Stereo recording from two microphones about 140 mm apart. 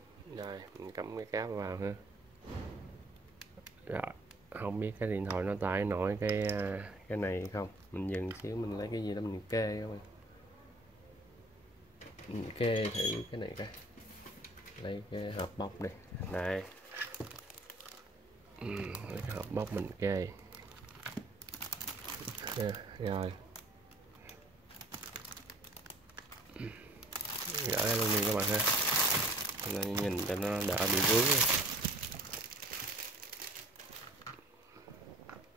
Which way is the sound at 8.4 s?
25° left (ahead or behind).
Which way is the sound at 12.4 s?
40° left (ahead or behind).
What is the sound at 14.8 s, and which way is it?
Speech, 35° left (ahead or behind).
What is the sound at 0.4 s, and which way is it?
Speech, 30° right (ahead or behind).